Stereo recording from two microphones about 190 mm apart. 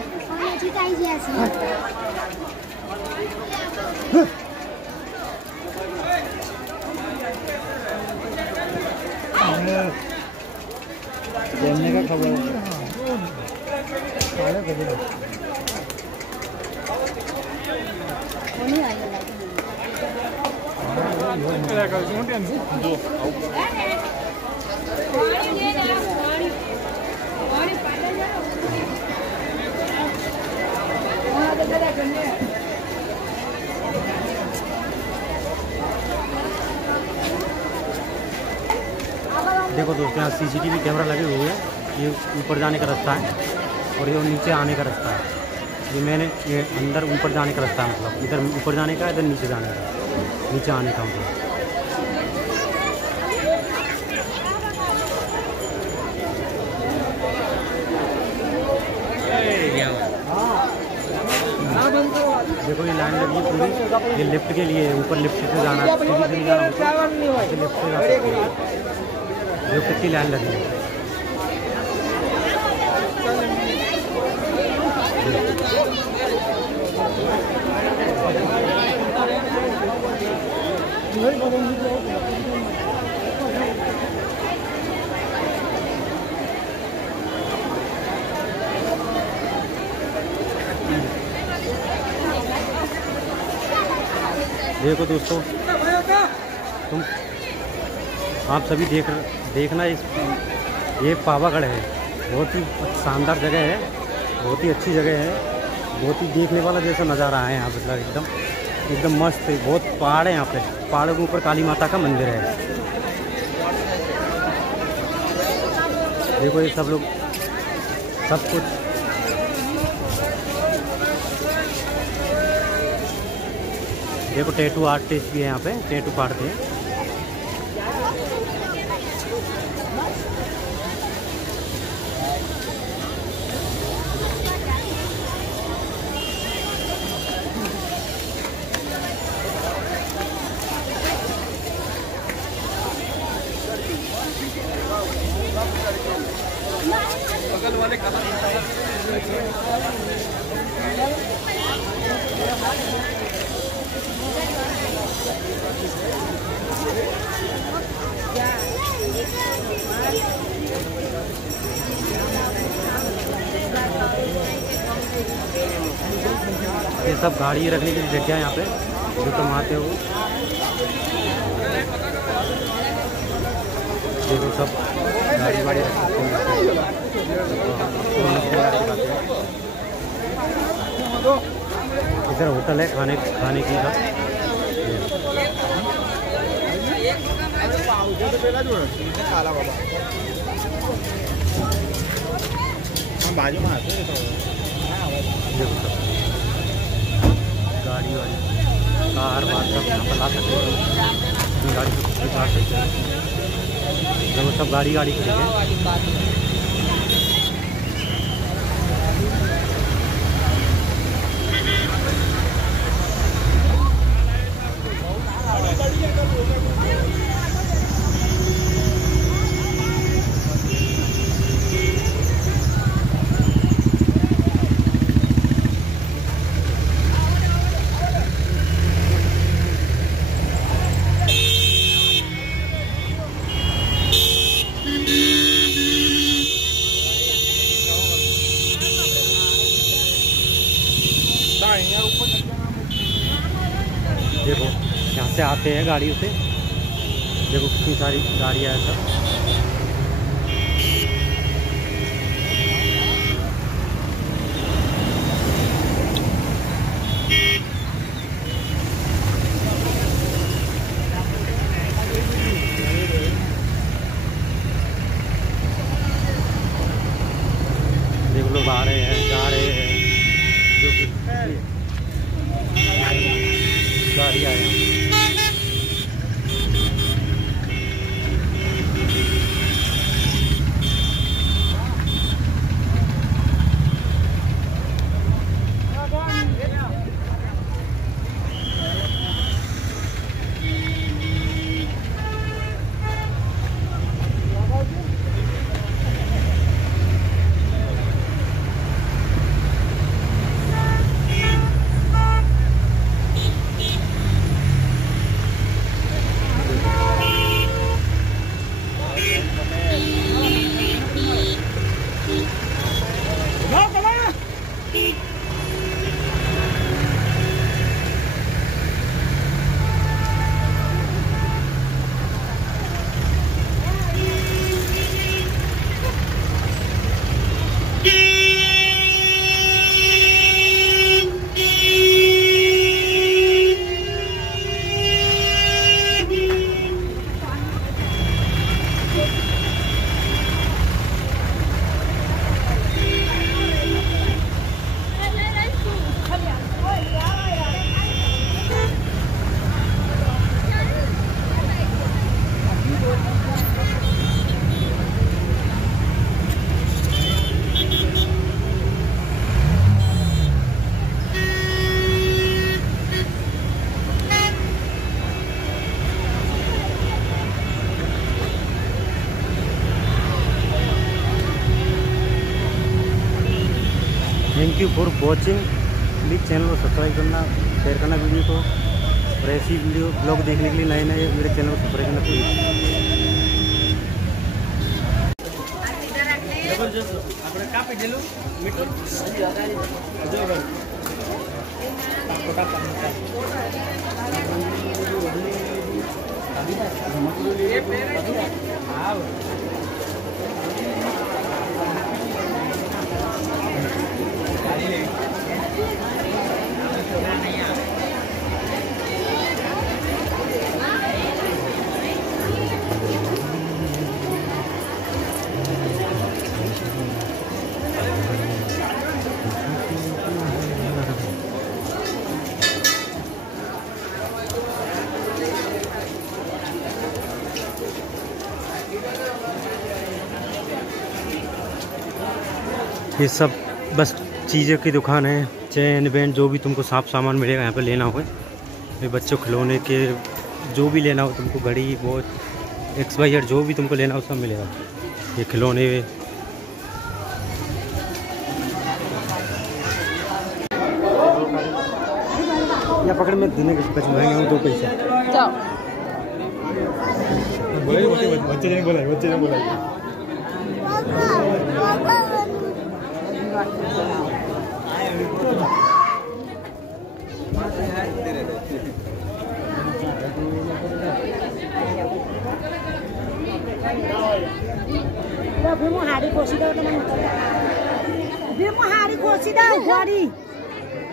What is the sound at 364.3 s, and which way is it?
Vehicle, 50° right (ahead or behind).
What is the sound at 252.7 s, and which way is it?
Vehicle, 30° right (ahead or behind).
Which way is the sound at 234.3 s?
45° right (ahead or behind).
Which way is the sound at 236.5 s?
20° right (ahead or behind).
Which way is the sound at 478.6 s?
60° right (ahead or behind).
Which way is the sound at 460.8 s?
15° right (ahead or behind).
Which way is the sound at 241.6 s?
65° right (ahead or behind).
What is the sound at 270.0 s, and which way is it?
Vehicle, 55° right (ahead or behind).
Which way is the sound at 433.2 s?
15° left (ahead or behind).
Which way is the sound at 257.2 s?
45° left (ahead or behind).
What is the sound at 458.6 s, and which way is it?
Speech, 40° left (ahead or behind).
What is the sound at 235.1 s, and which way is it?
Vehicle, 65° right (ahead or behind).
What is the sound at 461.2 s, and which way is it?
Children playing, centre (ahead or behind).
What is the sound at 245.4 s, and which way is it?
Speech, centre (ahead or behind).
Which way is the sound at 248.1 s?
5° left (ahead or behind).